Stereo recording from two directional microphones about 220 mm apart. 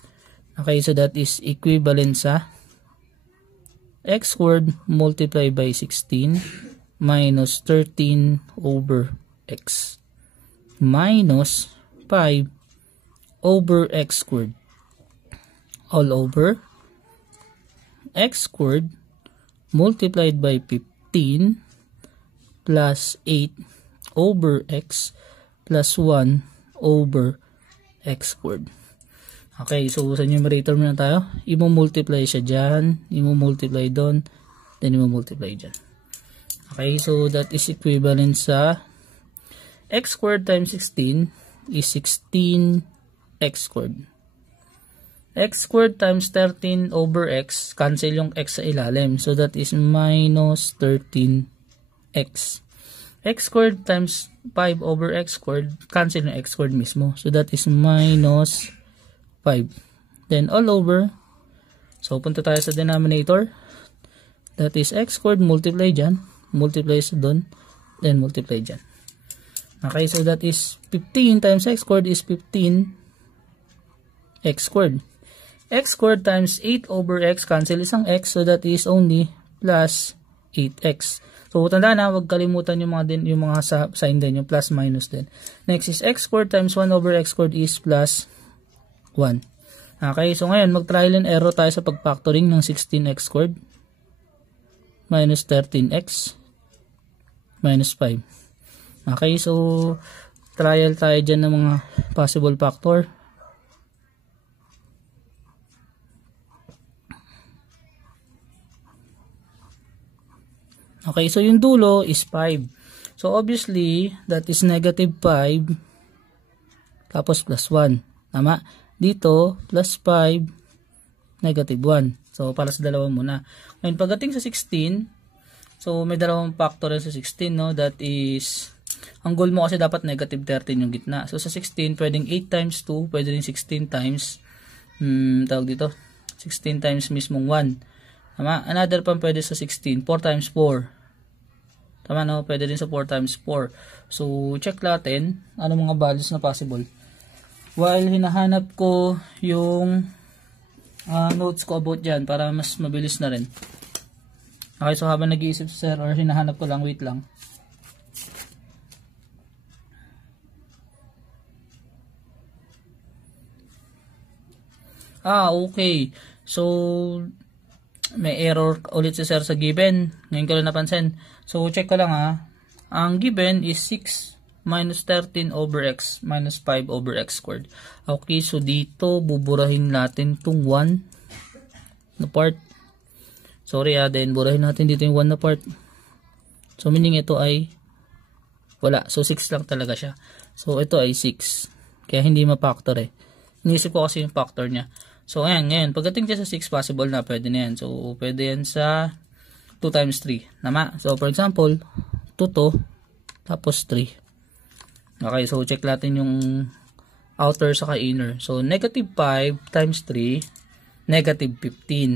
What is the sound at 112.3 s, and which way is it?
Speech, 5° right (ahead or behind).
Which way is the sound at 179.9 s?
Centre (ahead or behind).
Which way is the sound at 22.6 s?
20° right (ahead or behind).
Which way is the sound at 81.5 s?
5° right (ahead or behind).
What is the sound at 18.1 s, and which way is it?
Speech, 25° right (ahead or behind).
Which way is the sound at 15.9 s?
25° right (ahead or behind).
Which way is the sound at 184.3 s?
20° right (ahead or behind).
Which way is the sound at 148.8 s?
Centre (ahead or behind).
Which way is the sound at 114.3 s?
15° right (ahead or behind).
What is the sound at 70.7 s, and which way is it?
Speech, 20° right (ahead or behind).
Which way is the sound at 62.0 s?
Centre (ahead or behind).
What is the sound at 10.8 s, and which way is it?
Speech, 25° right (ahead or behind).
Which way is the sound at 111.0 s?
25° right (ahead or behind).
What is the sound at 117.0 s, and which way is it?
Speech, 20° right (ahead or behind).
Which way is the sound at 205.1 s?
5° right (ahead or behind).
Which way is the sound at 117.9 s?
25° right (ahead or behind).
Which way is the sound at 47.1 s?
Centre (ahead or behind).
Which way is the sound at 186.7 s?
25° right (ahead or behind).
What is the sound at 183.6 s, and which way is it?
Speech, 5° right (ahead or behind).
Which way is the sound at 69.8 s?
15° right (ahead or behind).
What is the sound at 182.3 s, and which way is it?
Speech, 25° right (ahead or behind).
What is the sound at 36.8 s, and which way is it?
Speech, 15° right (ahead or behind).